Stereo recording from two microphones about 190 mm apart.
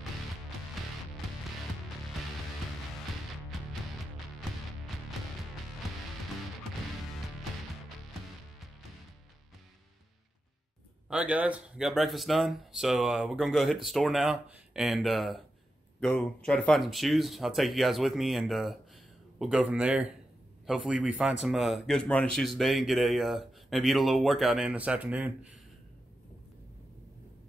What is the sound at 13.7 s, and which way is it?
Speech, centre (ahead or behind).